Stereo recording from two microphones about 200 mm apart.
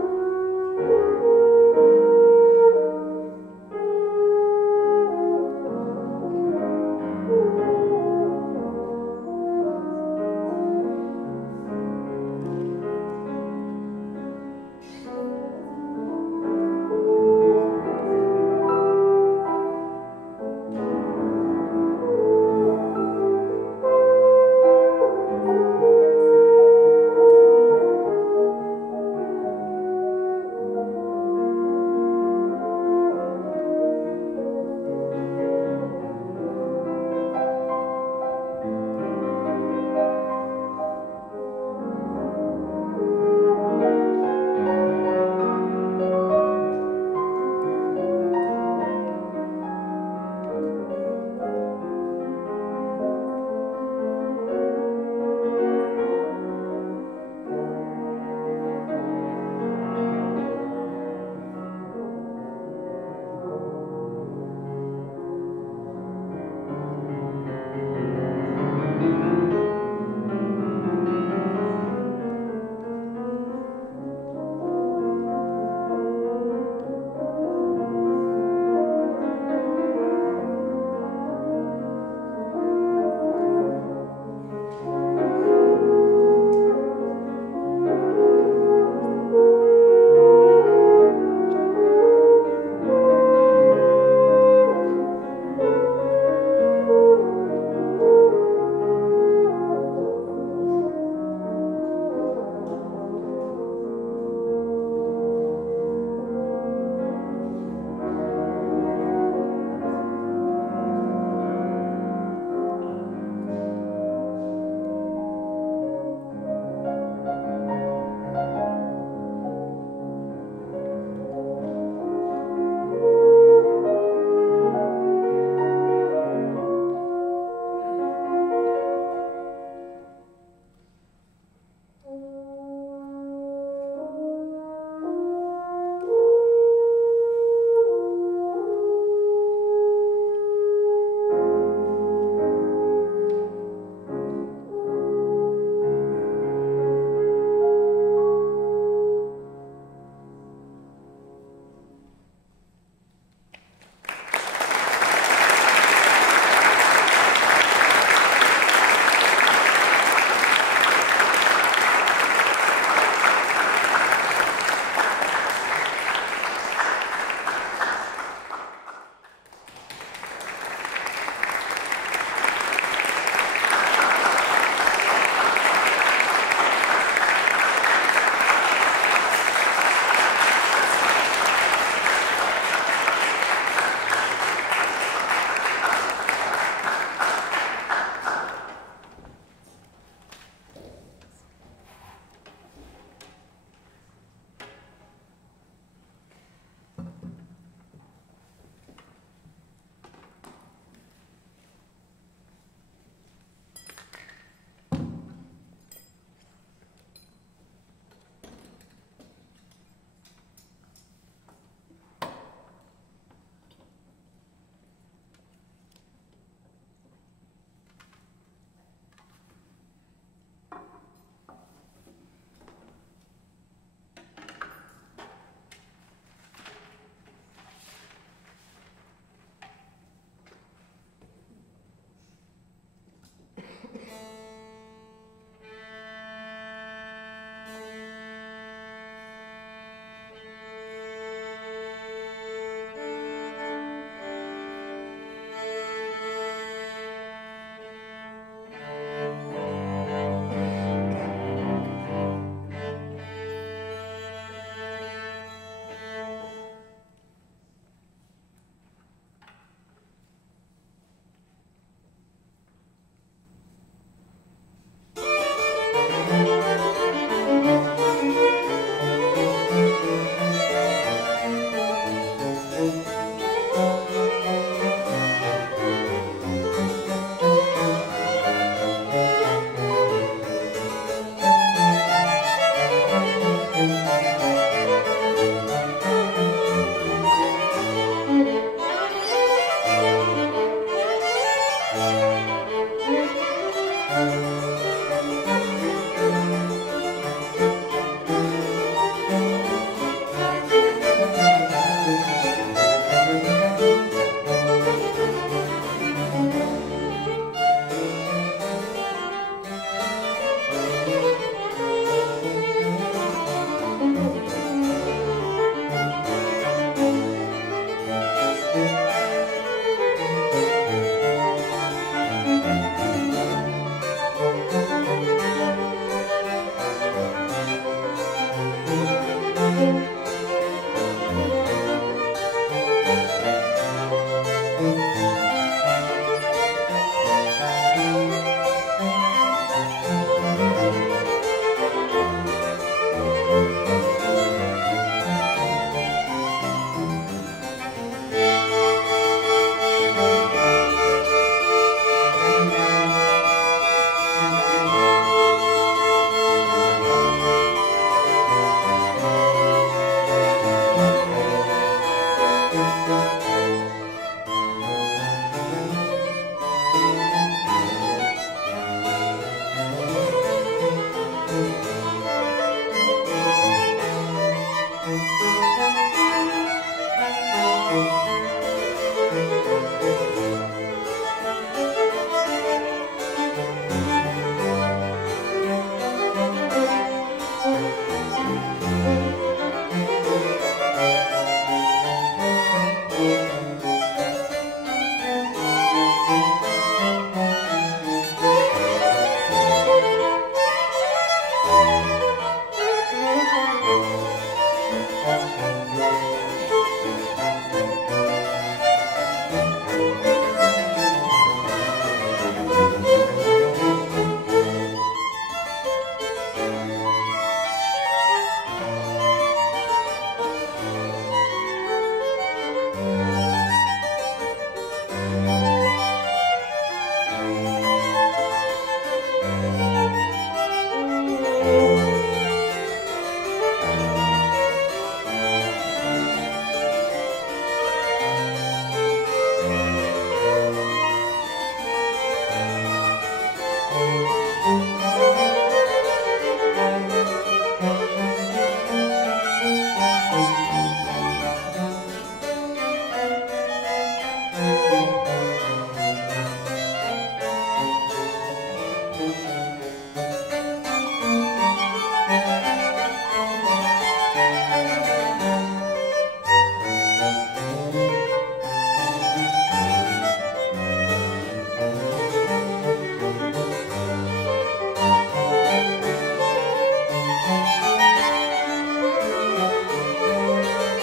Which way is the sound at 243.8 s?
5° right (ahead or behind).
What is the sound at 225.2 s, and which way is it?
Tick-tock, 5° right (ahead or behind).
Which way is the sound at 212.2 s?
Centre (ahead or behind).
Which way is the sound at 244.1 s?
15° left (ahead or behind).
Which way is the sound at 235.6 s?
5° right (ahead or behind).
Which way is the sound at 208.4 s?
10° right (ahead or behind).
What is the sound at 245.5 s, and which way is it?
Music, 15° left (ahead or behind).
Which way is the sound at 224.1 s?
5° right (ahead or behind).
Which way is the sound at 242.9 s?
15° left (ahead or behind).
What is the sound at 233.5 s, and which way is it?
Cough, 40° right (ahead or behind).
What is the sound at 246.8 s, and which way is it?
Music, 5° right (ahead or behind).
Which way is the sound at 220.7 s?
5° right (ahead or behind).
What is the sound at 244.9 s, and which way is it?
Music, 5° right (ahead or behind).